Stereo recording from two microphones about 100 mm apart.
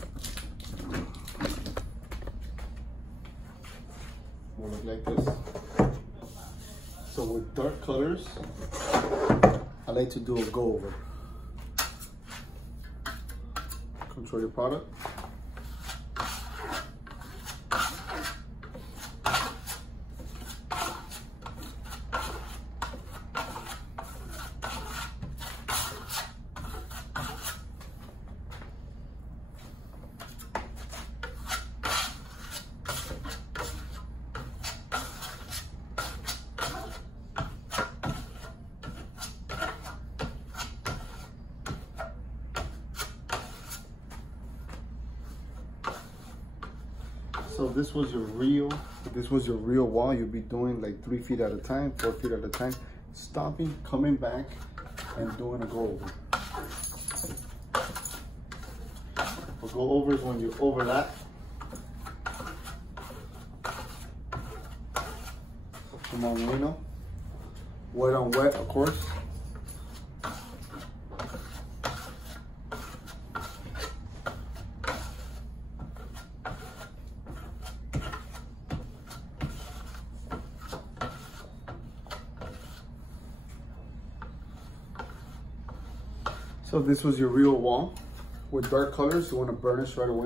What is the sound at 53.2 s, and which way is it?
Speech, 30° left (ahead or behind).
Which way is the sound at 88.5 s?
30° left (ahead or behind).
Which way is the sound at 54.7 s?
Centre (ahead or behind).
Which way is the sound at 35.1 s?
Centre (ahead or behind).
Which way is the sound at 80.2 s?
Centre (ahead or behind).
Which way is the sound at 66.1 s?
30° left (ahead or behind).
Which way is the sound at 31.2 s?
5° left (ahead or behind).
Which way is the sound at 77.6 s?
5° left (ahead or behind).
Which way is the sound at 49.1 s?
25° left (ahead or behind).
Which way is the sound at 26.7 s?
15° left (ahead or behind).